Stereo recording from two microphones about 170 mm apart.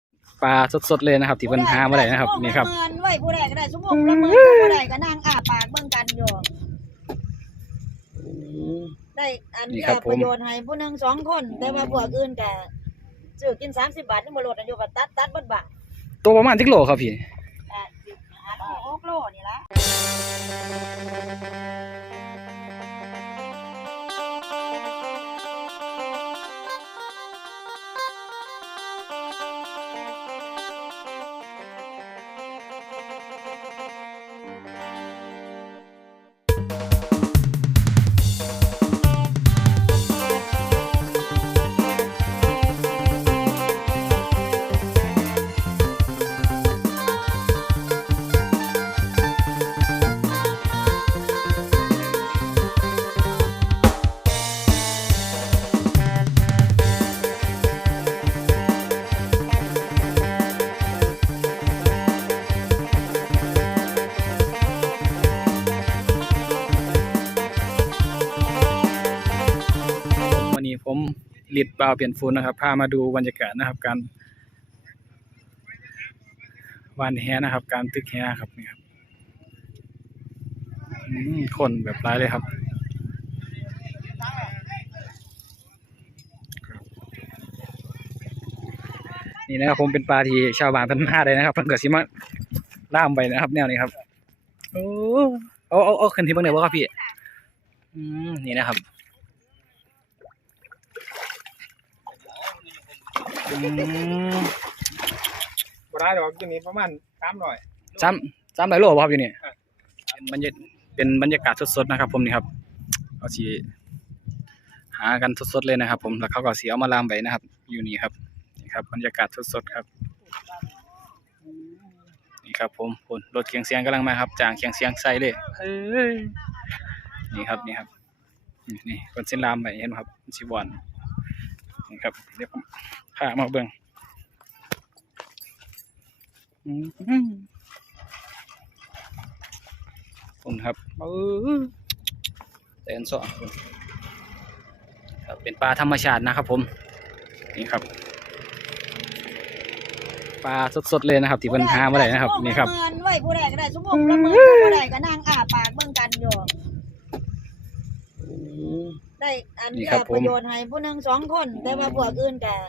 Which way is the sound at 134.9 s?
Centre (ahead or behind).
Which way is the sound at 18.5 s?
25° right (ahead or behind).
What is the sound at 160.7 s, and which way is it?
Speech, 50° right (ahead or behind).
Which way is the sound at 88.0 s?
55° right (ahead or behind).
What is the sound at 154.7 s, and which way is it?
Speech, 40° right (ahead or behind).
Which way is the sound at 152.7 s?
20° right (ahead or behind).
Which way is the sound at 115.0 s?
Centre (ahead or behind).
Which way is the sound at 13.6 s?
55° right (ahead or behind).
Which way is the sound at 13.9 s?
35° right (ahead or behind).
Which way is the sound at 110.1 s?
20° left (ahead or behind).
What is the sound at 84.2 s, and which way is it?
Vehicle, 15° left (ahead or behind).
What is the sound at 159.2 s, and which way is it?
A woman's voice, 60° right (ahead or behind).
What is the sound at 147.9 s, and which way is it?
Vehicle, 65° left (ahead or behind).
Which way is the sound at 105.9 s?
40° right (ahead or behind).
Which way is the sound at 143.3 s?
40° left (ahead or behind).